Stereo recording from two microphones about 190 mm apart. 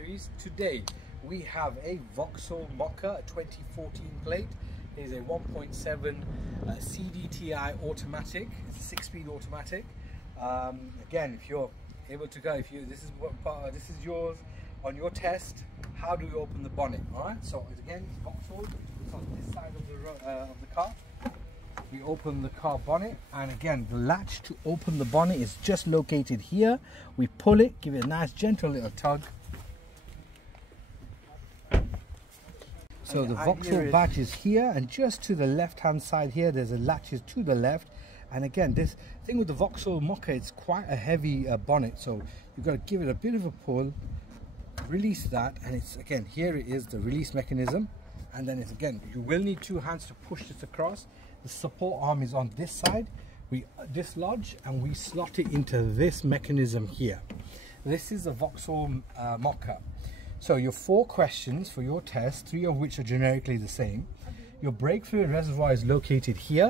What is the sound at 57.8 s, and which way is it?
Speech, 55° right (ahead or behind).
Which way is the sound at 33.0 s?
45° right (ahead or behind).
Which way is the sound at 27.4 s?
35° left (ahead or behind).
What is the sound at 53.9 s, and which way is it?
Speech, 45° right (ahead or behind).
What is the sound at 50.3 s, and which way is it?
Speech, 45° right (ahead or behind).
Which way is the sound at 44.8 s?
50° right (ahead or behind).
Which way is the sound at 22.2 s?
20° right (ahead or behind).